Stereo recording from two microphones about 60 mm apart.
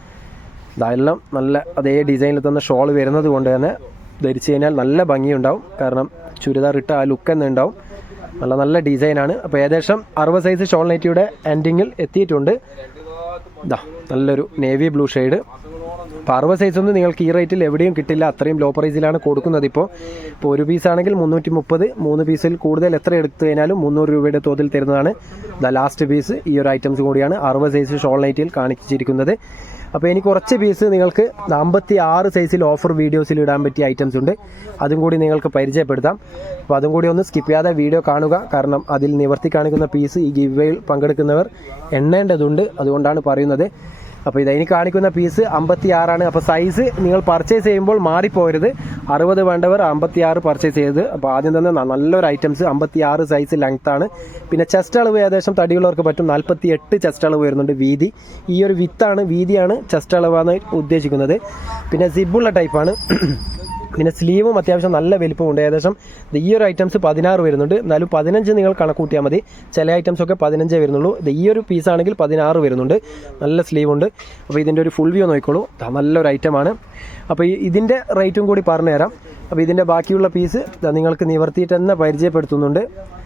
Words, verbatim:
ഇതെല്ലാം നല്ല അതേ ഡിസൈനിൽ തന്നെ ഷോൾ വരുന്നത് കൊണ്ട് തന്നെ ധരിച്ചു കഴിഞ്ഞാൽ നല്ല ഭംഗിയുണ്ടാവും. കാരണം ചുരിദാർ ഇട്ട ആ ലുക്ക് തന്നെ ഉണ്ടാവും. നല്ല നല്ല ഡിസൈനാണ്. അപ്പോൾ ഏകദേശം അറുപത് സൈസ് ഷോൾ നൈറ്റിയുടെ എൻഡിങ്ങിൽ എത്തിയിട്ടുണ്ട്. ഇതാ നല്ലൊരു നേവി ബ്ലൂ ഷെയ്ഡ്. അപ്പോൾ അറുപത് സൈസൊന്നും നിങ്ങൾക്ക് ഈ റേറ്റിൽ എവിടെയും കിട്ടില്ല. അത്രയും ലോ പ്രൈസിലാണ് കൊടുക്കുന്നത് ഇപ്പോൾ. ഇപ്പോൾ ഒരു പീസാണെങ്കിൽ മുന്നൂറ്റി മുപ്പത്, മൂന്ന് പീസിൽ കൂടുതൽ എത്ര എടുത്തു കഴിഞ്ഞാലും മുന്നൂറ് രൂപയുടെ തോതിൽ തരുന്നതാണ്. ദ ലാസ്റ്റ് പീസ് ഈ ഒരു ഐറ്റംസ് കൂടിയാണ് അറുപത് സൈസ് ഷോൾ നൈറ്റിയിൽ കാണിച്ചിരിക്കുന്നത്. അപ്പോൾ എനിക്ക് കുറച്ച് പീസ് നിങ്ങൾക്ക് അമ്പത്തി ആറ് സൈസിൽ ഓഫർ വീഡിയോസിൽ ഇടാൻ പറ്റിയ ഐറ്റംസ് ഉണ്ട്. അതും കൂടി നിങ്ങൾക്ക് പരിചയപ്പെടുത്താം. അപ്പോൾ അതും കൂടി ഒന്ന് സ്കിപ്പ് ചെയ്യാതെ വീഡിയോ കാണുക. കാരണം അതിൽ നിവർത്തി കാണിക്കുന്ന പീസ് ഈ ഗിവ് വേയിൽ പങ്കെടുക്കുന്നവർ എണ്ണേണ്ടതുണ്ട്. അതുകൊണ്ടാണ് പറയുന്നത്. അപ്പോൾ ഇതെനിക്ക് കാണിക്കുന്ന പീസ് അമ്പത്തി ആറാണ്. അപ്പോൾ സൈസ് നിങ്ങൾ പർച്ചേസ് ചെയ്യുമ്പോൾ മാറിപ്പോകരുത്. അറുപത് വേണ്ടവർ അമ്പത്തി ആറ് പർച്ചേസ് ചെയ്ത്. അപ്പോൾ ആദ്യം തന്നെ നല്ലൊരു ഐറ്റംസ് അമ്പത്തി ആറ് സൈസ് ലെങ്ത്താണ്. പിന്നെ ചെസ്റ്റ് അളവ് ഏകദേശം തടിയുള്ളവർക്ക് പറ്റും. നാൽപ്പത്തി എട്ട് ചെസ്റ്റ് അളവ് വരുന്നുണ്ട്. വീതി ഈ ഒരു വിത്താണ്, വീതിയാണ് ചെസ്റ്റ് അളവാണ് ഉദ്ദേശിക്കുന്നത്. പിന്നെ സിബുള്ള ടൈപ്പാണ്. പിന്നെ സ്ലീവും അത്യാവശ്യം നല്ല വലിപ്പമുണ്ട്. ഏകദേശം ഈ ഒരു ഐറ്റംസ് പതിനാറ് വരുന്നുണ്ട്. എന്നാലും പതിനഞ്ച് നിങ്ങൾ കണക്കൂട്ടിയാൽ മതി. ചില ഐറ്റംസൊക്കെ പതിനഞ്ചേ വരുന്നുള്ളൂ. ഈ ഒരു പീസാണെങ്കിൽ പതിനാറ് വരുന്നുണ്ട്. നല്ല സ്ലീവുണ്ട്. അപ്പോൾ ഇതിൻ്റെ ഒരു ഫുൾ വ്യൂ നോക്കിക്കോളൂ. നല്ലൊരു ഐറ്റമാണ്. അപ്പോൾ ഇതിൻ്റെ റേറ്റും കൂടി പറഞ്ഞുതരാം. അപ്പോൾ ഇതിൻ്റെ ബാക്കിയുള്ള പീസ് നിങ്ങൾക്ക് നിവർത്തിയിട്ട് തന്നെ പരിചയപ്പെടുത്തുന്നുണ്ട്.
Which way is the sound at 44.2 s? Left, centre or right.
Left.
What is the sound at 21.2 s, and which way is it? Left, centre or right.
Speech, left.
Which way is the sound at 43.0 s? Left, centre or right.
Left.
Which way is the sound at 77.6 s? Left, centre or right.
Left.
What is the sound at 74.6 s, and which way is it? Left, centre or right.
Speech, left.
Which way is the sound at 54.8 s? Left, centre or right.
Left.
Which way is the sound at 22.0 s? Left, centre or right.
Left.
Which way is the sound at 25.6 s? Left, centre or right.
Left.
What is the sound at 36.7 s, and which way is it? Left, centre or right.
Speech, left.